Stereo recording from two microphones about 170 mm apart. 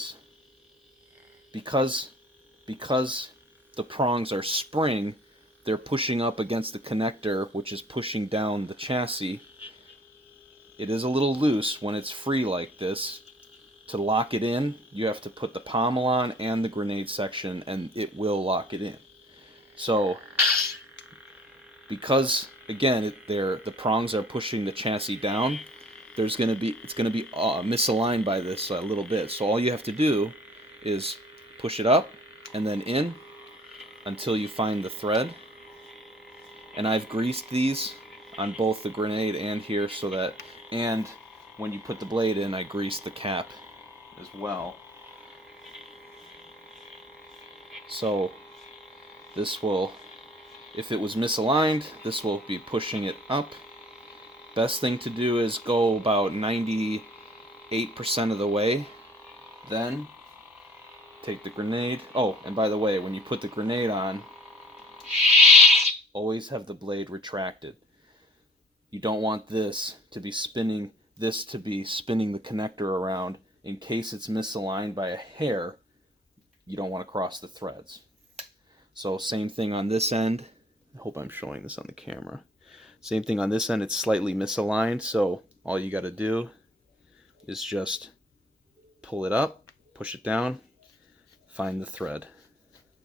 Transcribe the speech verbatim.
because because the prongs are spring, they're pushing up against the connector, which is pushing down the chassis. It is a little loose when it's free like this. To lock it in, you have to put the pommel on and the grenade section, and it will lock it in. So, because again, it, they're, the prongs are pushing the chassis down, there's going to be it's going to be uh, misaligned by this a little bit. So all you have to do is push it up and then in until you find the thread. And I've greased these on both the grenade and here so that, and when you put the blade in, I greased the cap as well. So this will, if it was misaligned, this will be pushing it up. Best thing to do is go about ninety-eight percent of the way. Then take the grenade. Oh, and by the way, when you put the grenade on, always have the blade retracted. You don't want this to be spinning, this to be spinning the connector around. In case it's misaligned by a hair, you don't want to cross the threads. So same thing on this end. I hope I'm showing this on the camera. Same thing on this end, it's slightly misaligned, so all you got to do is just pull it up, push it down, find the thread.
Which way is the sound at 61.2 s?
30° right (ahead or behind).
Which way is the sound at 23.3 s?
30° right (ahead or behind).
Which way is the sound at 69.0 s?
25° right (ahead or behind).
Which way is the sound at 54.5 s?
30° right (ahead or behind).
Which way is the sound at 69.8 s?
30° right (ahead or behind).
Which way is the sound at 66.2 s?
25° right (ahead or behind).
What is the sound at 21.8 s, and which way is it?
Speech, 30° right (ahead or behind).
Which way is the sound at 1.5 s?
30° right (ahead or behind).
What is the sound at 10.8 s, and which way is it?
Speech, 35° right (ahead or behind).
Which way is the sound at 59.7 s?
25° right (ahead or behind).